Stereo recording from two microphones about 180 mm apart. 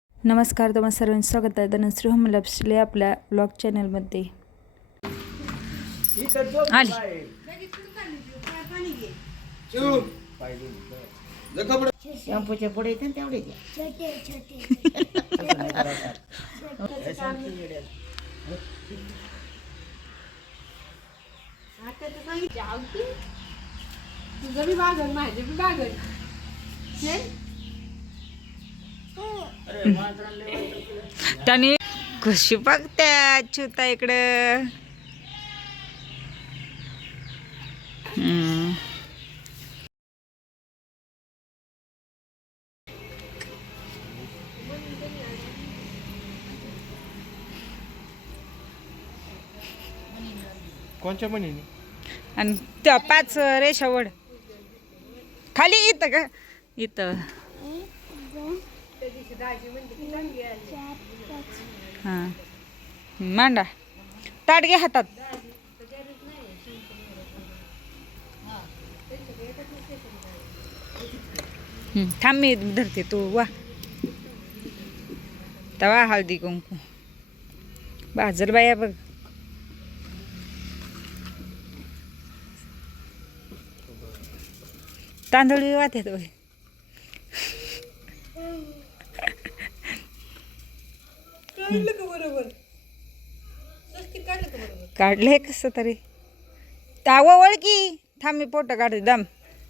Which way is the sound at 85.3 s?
10° right (ahead or behind).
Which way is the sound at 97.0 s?
15° right (ahead or behind).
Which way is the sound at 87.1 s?
15° right (ahead or behind).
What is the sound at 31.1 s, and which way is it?
A woman's voice, centre (ahead or behind).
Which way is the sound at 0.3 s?
40° left (ahead or behind).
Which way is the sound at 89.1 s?
10° right (ahead or behind).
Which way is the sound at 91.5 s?
60° left (ahead or behind).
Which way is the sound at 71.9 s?
20° right (ahead or behind).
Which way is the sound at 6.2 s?
25° right (ahead or behind).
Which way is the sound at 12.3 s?
70° right (ahead or behind).